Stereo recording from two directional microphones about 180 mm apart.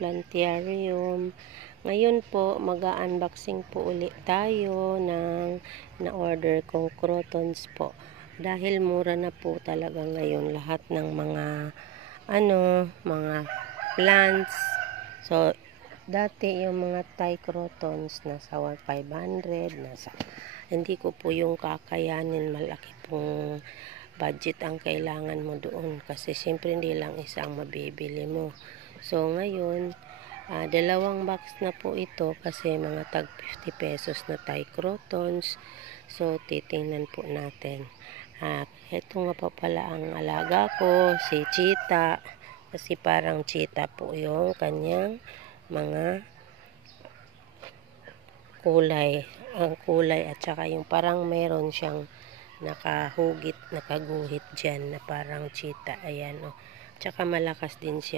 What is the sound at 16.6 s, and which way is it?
Speech, 30° right (ahead or behind).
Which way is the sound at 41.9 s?
30° right (ahead or behind).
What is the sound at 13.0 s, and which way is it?
Fowl, 55° right (ahead or behind).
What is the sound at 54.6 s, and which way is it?
Speech, 40° right (ahead or behind).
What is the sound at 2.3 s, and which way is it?
Speech, 25° right (ahead or behind).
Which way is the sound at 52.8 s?
50° right (ahead or behind).